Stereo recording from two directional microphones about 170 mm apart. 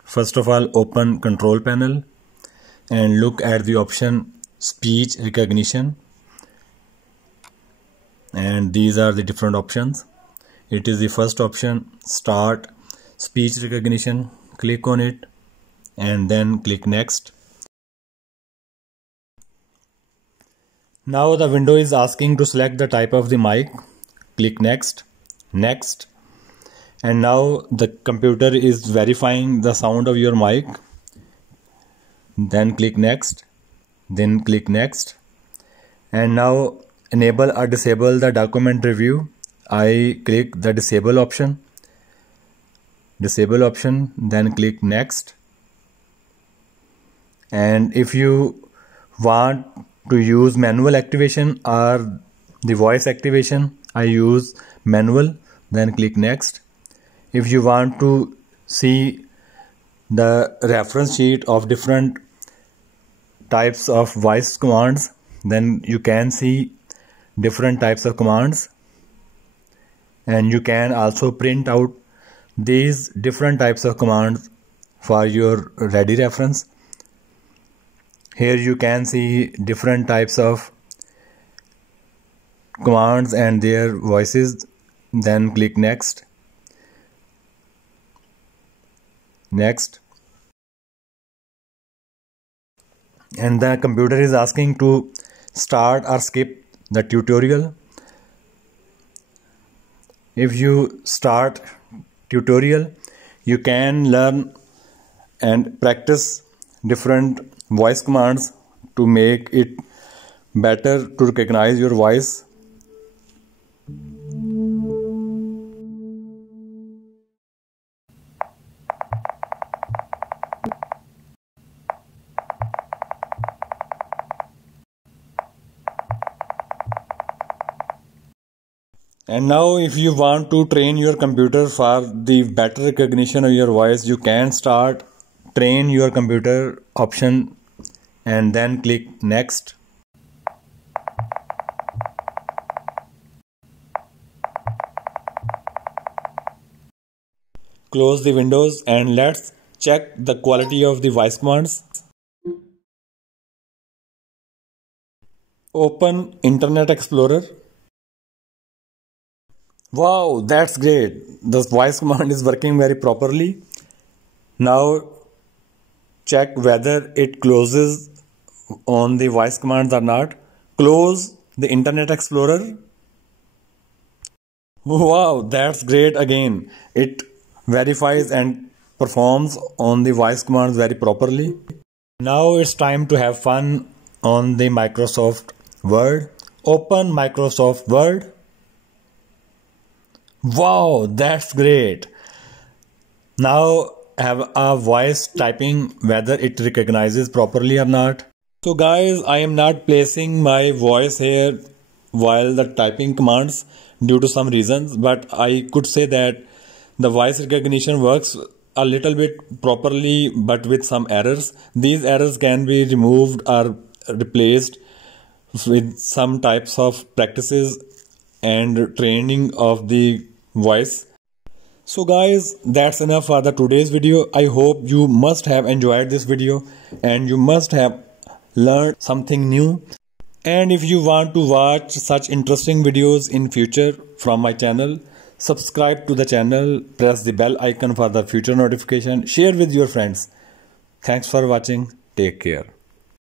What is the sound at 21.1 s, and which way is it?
A man's voice, 25° right (ahead or behind).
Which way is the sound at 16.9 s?
25° right (ahead or behind).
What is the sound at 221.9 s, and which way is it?
Speech, 45° right (ahead or behind).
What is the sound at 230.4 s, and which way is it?
Speech, 50° right (ahead or behind).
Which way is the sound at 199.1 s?
35° right (ahead or behind).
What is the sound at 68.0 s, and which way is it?
Speech, 15° right (ahead or behind).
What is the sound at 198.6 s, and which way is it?
Speech, 40° right (ahead or behind).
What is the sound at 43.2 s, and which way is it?
Speech, 15° right (ahead or behind).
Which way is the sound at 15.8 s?
20° right (ahead or behind).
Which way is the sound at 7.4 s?
Centre (ahead or behind).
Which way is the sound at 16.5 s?
25° right (ahead or behind).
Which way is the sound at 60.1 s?
15° right (ahead or behind).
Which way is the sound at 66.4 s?
5° right (ahead or behind).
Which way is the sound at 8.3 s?
20° right (ahead or behind).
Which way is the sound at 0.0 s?
20° right (ahead or behind).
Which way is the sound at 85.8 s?
20° right (ahead or behind).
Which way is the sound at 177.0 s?
20° right (ahead or behind).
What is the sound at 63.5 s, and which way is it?
Speech, 15° right (ahead or behind).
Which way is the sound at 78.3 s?
15° right (ahead or behind).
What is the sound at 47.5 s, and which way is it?
Speech, 15° right (ahead or behind).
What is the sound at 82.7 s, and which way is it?
Speech, 20° right (ahead or behind).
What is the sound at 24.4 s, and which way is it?
Speech, 25° right (ahead or behind).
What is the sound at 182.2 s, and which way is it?
A man's voice, 35° right (ahead or behind).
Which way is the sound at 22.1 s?
25° right (ahead or behind).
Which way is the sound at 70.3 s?
10° right (ahead or behind).